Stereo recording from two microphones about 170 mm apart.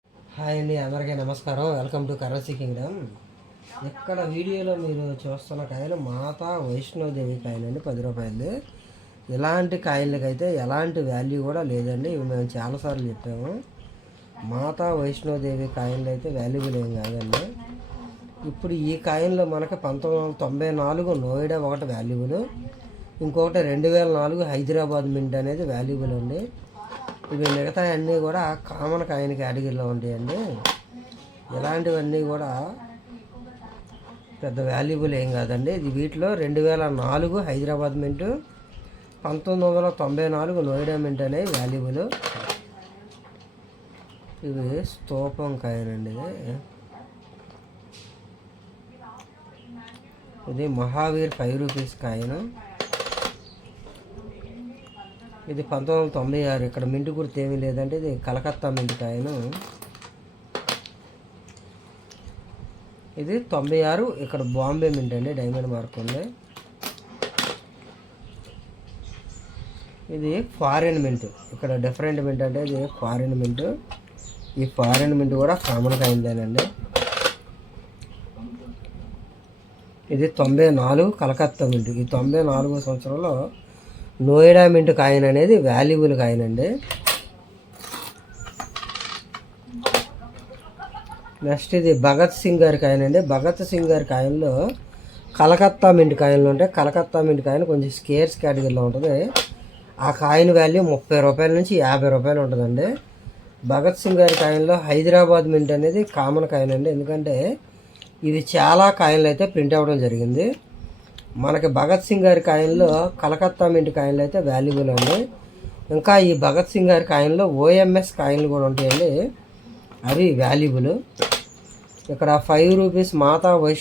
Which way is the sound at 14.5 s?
20° right (ahead or behind).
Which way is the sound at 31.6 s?
20° right (ahead or behind).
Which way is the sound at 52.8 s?
20° right (ahead or behind).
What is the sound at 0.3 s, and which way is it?
Speech, 40° right (ahead or behind).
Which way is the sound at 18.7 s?
20° right (ahead or behind).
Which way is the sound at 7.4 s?
20° right (ahead or behind).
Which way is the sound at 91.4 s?
10° right (ahead or behind).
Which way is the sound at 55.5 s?
15° right (ahead or behind).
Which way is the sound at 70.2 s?
10° right (ahead or behind).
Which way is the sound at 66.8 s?
15° right (ahead or behind).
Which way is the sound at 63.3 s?
10° right (ahead or behind).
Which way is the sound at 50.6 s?
15° right (ahead or behind).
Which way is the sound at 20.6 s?
20° right (ahead or behind).